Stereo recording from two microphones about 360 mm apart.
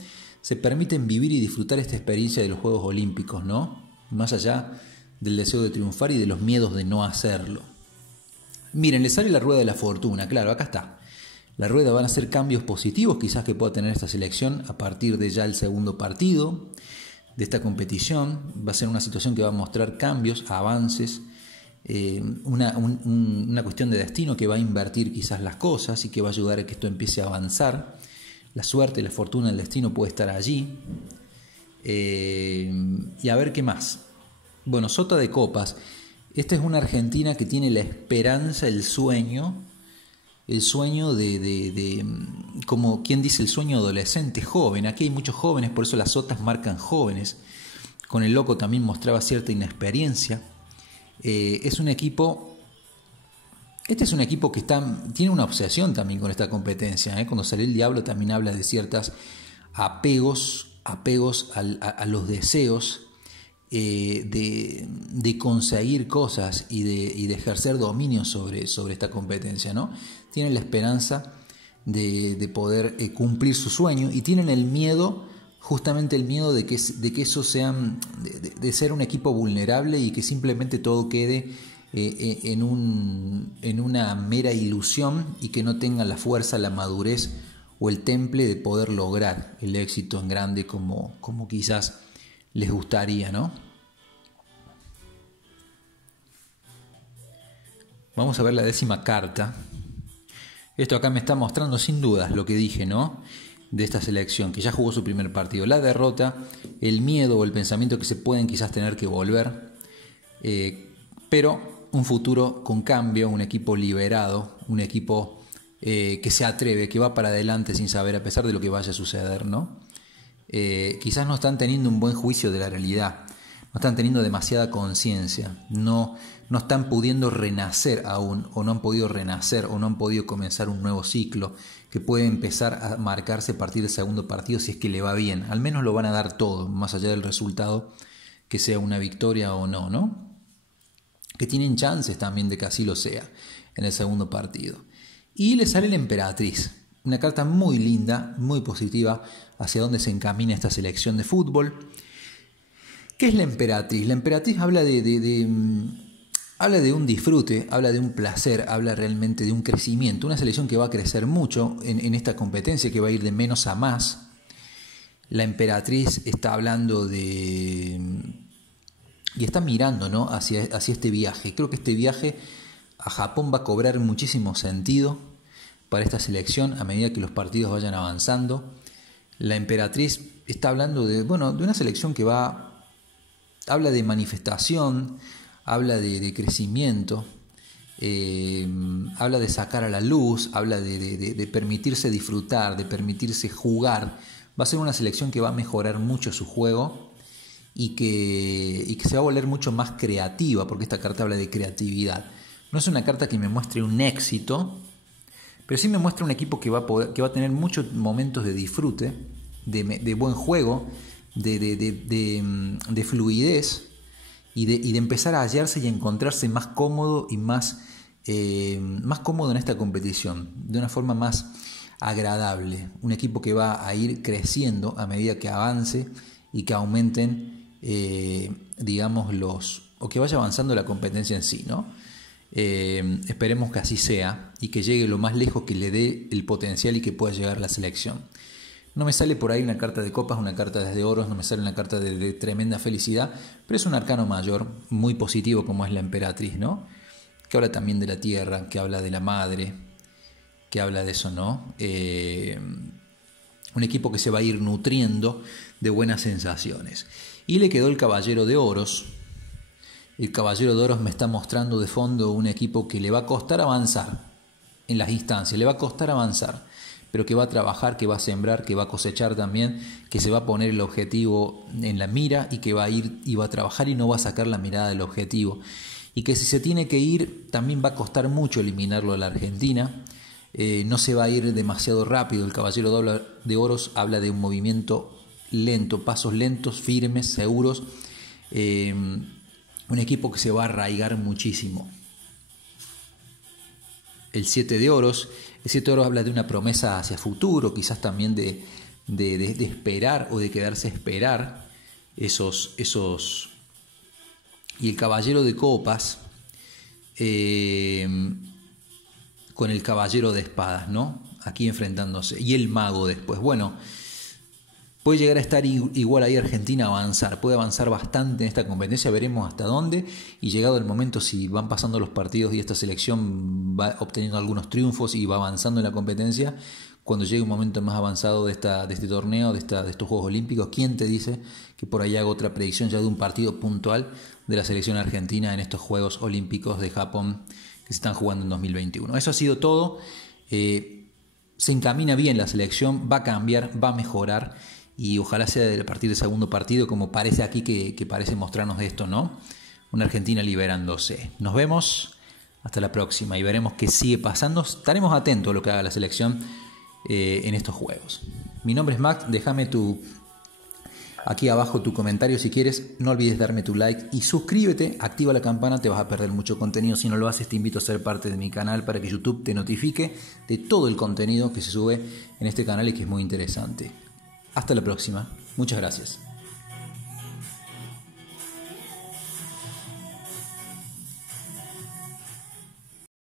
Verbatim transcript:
se permiten vivir y disfrutar esta experiencia de los Juegos Olímpicos, ¿no? Más allá del deseo de triunfar y de los miedos de no hacerlo. Miren, les sale la rueda de la fortuna, claro, acá está. La rueda van a ser cambios positivos quizás que pueda tener esta selección a partir de ya el segundo partido de esta competición. Va a ser una situación que va a mostrar cambios, avances, eh, una, un, una cuestión de destino que va a invertir quizás las cosas y que va a ayudar a que esto empiece a avanzar. La suerte, la fortuna, el destino puede estar allí. Eh, y a ver qué más. Bueno, Sota de Copas. Esta es una Argentina que tiene la esperanza, el sueño, el sueño de, de, de, como quien dice, el sueño adolescente, joven. Aquí hay muchos jóvenes, por eso las sotas marcan jóvenes. Con el loco también mostraba cierta inexperiencia. Eh, es un equipo, este es un equipo que está, tiene una obsesión también con esta competencia. ¿eh? Cuando sale el diablo también habla de ciertos apegos, apegos al, a, a los deseos. Eh, de, de conseguir cosas y de, y de ejercer dominio sobre, sobre esta competencia, ¿no? Tienen la esperanza de, de poder eh, cumplir su sueño y tienen el miedo, justamente el miedo de que, de que eso sean, de, de ser un equipo vulnerable y que simplemente todo quede eh, en, un, en una mera ilusión y que no tengan la fuerza, la madurez o el temple de poder lograr el éxito en grande como, como quizás les gustaría, ¿no? Vamos a ver la décima carta. Esto acá me está mostrando sin dudas lo que dije, ¿no? De esta selección, que ya jugó su primer partido. La derrota, el miedo o el pensamiento que se pueden quizás tener que volver. Eh, pero un futuro con cambio, un equipo liberado, un equipo eh, que se atreve, que va para adelante sin saber a pesar de lo que vaya a suceder, ¿no? Eh, quizás no están teniendo un buen juicio de la realidad, no están teniendo demasiada conciencia, no, no están pudiendo renacer aún, o no han podido renacer, o no han podido comenzar un nuevo ciclo que puede empezar a marcarse a partir del segundo partido si es que le va bien. Al menos lo van a dar todo, más allá del resultado, que sea una victoria o no, ¿no? Que tienen chances también de que así lo sea en el segundo partido. Y le sale la Emperatriz. Una carta muy linda, muy positiva hacia dónde se encamina esta selección de fútbol. ¿Qué es la Emperatriz? La Emperatriz habla de, de, de, habla de un disfrute, habla de un placer, habla realmente de un crecimiento. Una selección que va a crecer mucho en, en esta competencia, que va a ir de menos a más. La Emperatriz está hablando de... y está mirando, ¿no? hacia, hacia este viaje. Creo que este viaje a Japón va a cobrar muchísimo sentido para esta selección a medida que los partidos vayan avanzando. La Emperatriz está hablando de, bueno, de una selección que va, habla de manifestación, habla de, de crecimiento, eh, habla de sacar a la luz, habla de, de, de permitirse disfrutar, de permitirse jugar. Va a ser una selección que va a mejorar mucho su juego y que, y que se va a volver mucho más creativa, porque esta carta habla de creatividad. No es una carta que me muestre un éxito, pero sí me muestra un equipo que va a, poder, que va a tener muchos momentos de disfrute, de, de buen juego, de, de, de, de, de fluidez y de, y de empezar a hallarse y a encontrarse más cómodo y más, eh, más cómodo en esta competición, de una forma más agradable. Un equipo que va a ir creciendo a medida que avance y que aumenten, eh, digamos, los... o que vaya avanzando la competencia en sí, ¿no? Eh, esperemos que así sea y que llegue lo más lejos que le dé el potencial y que pueda llegar la selección. No me sale por ahí una carta de copas, una carta de oros, no me sale una carta de, de tremenda felicidad, pero es un arcano mayor muy positivo como es la emperatriz, ¿no? Que habla también de la tierra, que habla de la madre, que habla de eso, ¿no? Eh, un equipo que se va a ir nutriendo de buenas sensaciones. Y le quedó el caballero de oros. El caballero de oros me está mostrando de fondo un equipo que le va a costar avanzar en las instancias, le va a costar avanzar, pero que va a trabajar, que va a sembrar, que va a cosechar también, que se va a poner el objetivo en la mira y que va a ir y va a trabajar y no va a sacar la mirada del objetivo. Y que si se tiene que ir, también va a costar mucho eliminarlo a la Argentina. Eh, no se va a ir demasiado rápido. El caballero de oros habla de un movimiento lento, pasos lentos, firmes, seguros. Eh, un equipo que se va a arraigar muchísimo. El siete de oros. El siete de oros habla de una promesa hacia futuro, quizás también de, de, de, de esperar o de quedarse a esperar esos... esos. Y el caballero de copas eh, con el caballero de espadas, ¿no? Aquí enfrentándose. Y el mago después. Bueno, puede llegar a estar igual ahí Argentina, avanzar. Puede avanzar bastante en esta competencia, veremos hasta dónde. Y llegado el momento, si van pasando los partidos y esta selección va obteniendo algunos triunfos y va avanzando en la competencia, cuando llegue un momento más avanzado de, esta, de este torneo, de, esta, de estos Juegos Olímpicos, ¿quién te dice que por ahí hago otra predicción ya de un partido puntual de la selección argentina en estos Juegos Olímpicos de Japón que se están jugando en dos mil veintiuno? Eso ha sido todo. Eh, se encamina bien la selección, va a cambiar, va a mejorar y ojalá sea a partir del segundo partido, como parece aquí que, que parece mostrarnos esto, ¿no? Una Argentina liberándose. Nos vemos hasta la próxima y veremos qué sigue pasando. Estaremos atentos a lo que haga la selección eh, en estos juegos. Mi nombre es Max, déjame tu aquí abajo tu comentario si quieres, no olvides darme tu like y suscríbete, activa la campana, te vas a perder mucho contenido. Si no lo haces, te invito a ser parte de mi canal para que YouTube te notifique de todo el contenido que se sube en este canal y que es muy interesante. Hasta la próxima, muchas gracias.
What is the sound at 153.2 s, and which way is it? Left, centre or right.
Speech, centre.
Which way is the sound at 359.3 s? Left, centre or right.
Centre.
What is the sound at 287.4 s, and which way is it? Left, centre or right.
A man's voice, centre.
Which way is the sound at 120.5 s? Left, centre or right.
Centre.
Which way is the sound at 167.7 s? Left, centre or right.
Centre.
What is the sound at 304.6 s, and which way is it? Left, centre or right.
Speech, centre.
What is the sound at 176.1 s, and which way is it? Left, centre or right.
A man's voice, centre.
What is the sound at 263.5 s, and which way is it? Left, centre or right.
Speech, centre.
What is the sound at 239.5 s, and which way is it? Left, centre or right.
A man's voice, centre.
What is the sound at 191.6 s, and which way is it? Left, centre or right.
Speech, centre.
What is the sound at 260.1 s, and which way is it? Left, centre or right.
A man's voice, centre.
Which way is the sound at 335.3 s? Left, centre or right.
Centre.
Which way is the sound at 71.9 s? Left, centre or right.
Centre.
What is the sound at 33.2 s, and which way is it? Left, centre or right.
Speech, centre.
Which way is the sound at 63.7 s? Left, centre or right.
Centre.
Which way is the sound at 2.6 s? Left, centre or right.
Left.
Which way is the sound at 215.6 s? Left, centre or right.
Centre.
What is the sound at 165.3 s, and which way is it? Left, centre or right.
Speech, centre.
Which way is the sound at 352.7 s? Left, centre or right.
Centre.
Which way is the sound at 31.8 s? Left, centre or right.
Centre.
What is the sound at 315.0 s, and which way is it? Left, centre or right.
Speech, centre.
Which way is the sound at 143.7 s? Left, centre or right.
Centre.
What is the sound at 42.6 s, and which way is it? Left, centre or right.
Speech, left.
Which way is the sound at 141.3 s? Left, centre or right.
Centre.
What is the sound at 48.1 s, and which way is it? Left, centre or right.
Speech, centre.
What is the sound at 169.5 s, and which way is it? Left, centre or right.
A man's voice, centre.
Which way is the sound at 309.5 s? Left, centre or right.
Centre.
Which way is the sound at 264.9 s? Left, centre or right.
Centre.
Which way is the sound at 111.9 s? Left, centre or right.
Left.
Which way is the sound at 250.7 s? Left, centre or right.
Centre.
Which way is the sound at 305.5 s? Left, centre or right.
Left.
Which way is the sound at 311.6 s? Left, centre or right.
Centre.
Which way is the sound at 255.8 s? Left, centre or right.
Left.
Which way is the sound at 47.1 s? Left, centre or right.
Centre.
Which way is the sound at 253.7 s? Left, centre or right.
Centre.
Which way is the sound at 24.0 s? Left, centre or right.
Centre.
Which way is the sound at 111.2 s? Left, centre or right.
Centre.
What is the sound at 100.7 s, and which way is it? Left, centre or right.
Speech, centre.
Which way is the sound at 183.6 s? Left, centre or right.
Centre.